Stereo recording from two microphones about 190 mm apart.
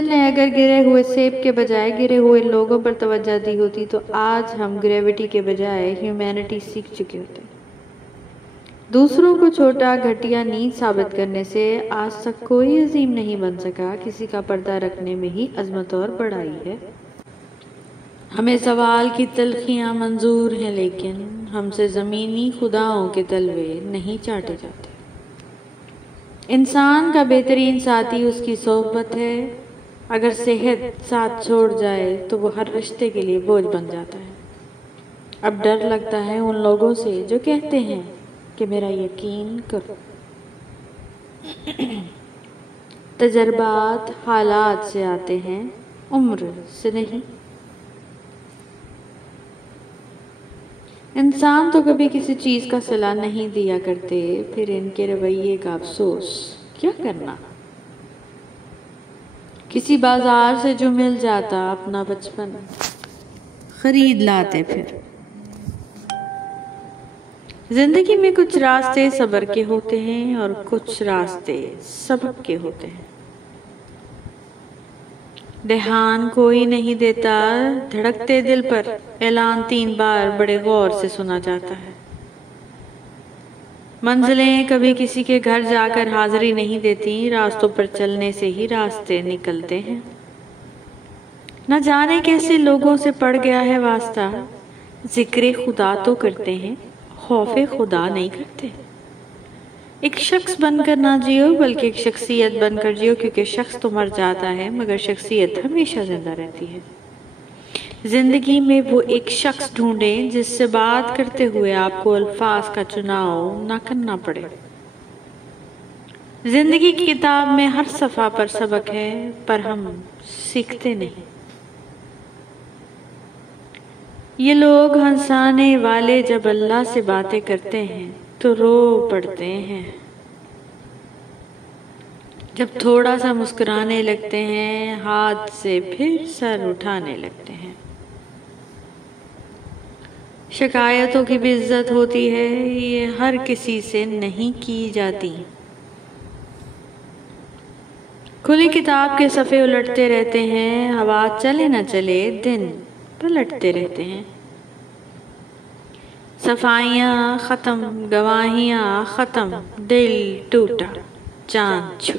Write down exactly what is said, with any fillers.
ने अगर गिरे हुए सेब के बजाय गिरे हुए लोगों पर तवज्जो दी होती तो आज हम ग्रेविटी के बजाय ह्यूमैनिटी सीख चुके होते। दूसरों को छोटा, घटिया, नीच साबित करने से आज तक कोई अजीम नहीं बन सका। किसी का पर्दा रखने में ही अजमत और बड़ाई है। हमें सवाल की तलखियाँ मंजूर हैं, लेकिन हमसे ज़मीनी खुदाओं के तलवे नहीं चाटे जाते। इंसान का बेहतरीन साथी उसकी सोहबत है। अगर सेहत साथ छोड़ जाए तो वो हर रिश्ते के लिए बोझ बन जाता है। अब डर लगता है उन लोगों से जो कहते हैं कि मेरा यकीन करो। तजर्बात हालात से आते हैं, उम्र से नहीं। इंसान तो कभी किसी चीज़ का सिला नहीं दिया करते, फिर इनके रवैये का अफसोस क्या करना। किसी बाजार से जो मिल जाता अपना बचपन खरीद लाते। फिर जिंदगी में कुछ रास्ते सब्र के होते हैं और कुछ रास्ते सबब के होते हैं। ध्यान कोई नहीं देता, धड़कते दिल पर ऐलान तीन बार बड़े गौर से सुना जाता है। मंजिलें कभी किसी के घर जाकर हाजिरी नहीं देती, रास्तों पर चलने से ही रास्ते निकलते हैं। न जाने कैसे लोगों से पड़ गया है वास्ता, जिक्र खुदा तो करते हैं, खौफे खुदा नहीं करते। एक शख्स बनकर ना जियो, बल्कि एक शख्सियत बनकर जियो, क्योंकि शख्स तो मर जाता है मगर शख्सियत हमेशा जिंदा रहती है। जिंदगी में वो एक शख्स ढूंढें जिससे बात करते हुए आपको अल्फाज का चुनाव ना करना पड़े। जिंदगी की किताब में हर सफ़ा पर सबक है, पर हम सीखते नहीं। ये लोग हंसाने वाले जब अल्लाह से बातें करते हैं तो रो पड़ते हैं। जब थोड़ा सा मुस्कुराने लगते हैं, हाथ से फिर सर उठाने लगते हैं। शिकायतों की भी इज्जत होती है, ये हर किसी से नहीं की जाती। खुली किताब के सफ़े उलटते रहते हैं, हवा चले न चले दिन पलटते रहते हैं। सफाइयाँ ख़त्म, गवाहियाँ ख़त्म, दिल टूटा, जान छूटी।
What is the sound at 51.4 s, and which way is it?
A woman's voice, 5° left (ahead or behind).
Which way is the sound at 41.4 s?
40° right (ahead or behind).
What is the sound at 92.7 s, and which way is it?
A woman's voice, 5° left (ahead or behind).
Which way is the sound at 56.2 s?
25° left (ahead or behind).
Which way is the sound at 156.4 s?
Centre (ahead or behind).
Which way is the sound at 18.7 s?
Centre (ahead or behind).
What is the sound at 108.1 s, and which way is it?
A woman's voice, 5° left (ahead or behind).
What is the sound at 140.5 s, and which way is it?
A woman's voice, centre (ahead or behind).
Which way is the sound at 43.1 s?
5° left (ahead or behind).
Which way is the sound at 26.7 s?
Centre (ahead or behind).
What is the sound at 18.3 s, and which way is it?
Speech, centre (ahead or behind).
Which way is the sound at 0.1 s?
5° left (ahead or behind).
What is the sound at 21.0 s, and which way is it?
A woman's voice, centre (ahead or behind).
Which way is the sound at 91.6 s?
5° left (ahead or behind).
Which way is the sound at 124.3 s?
5° left (ahead or behind).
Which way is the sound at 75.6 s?
5° left (ahead or behind).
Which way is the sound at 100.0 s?
5° left (ahead or behind).